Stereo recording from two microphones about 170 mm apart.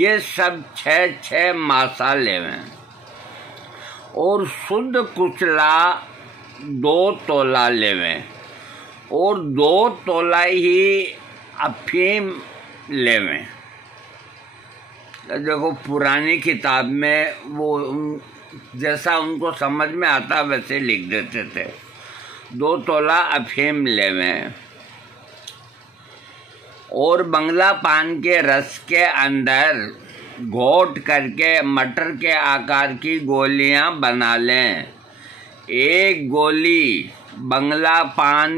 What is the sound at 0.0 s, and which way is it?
Speech, 5° right (ahead or behind).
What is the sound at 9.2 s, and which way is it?
Speech, 5° right (ahead or behind).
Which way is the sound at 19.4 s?
Centre (ahead or behind).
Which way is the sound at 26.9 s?
5° right (ahead or behind).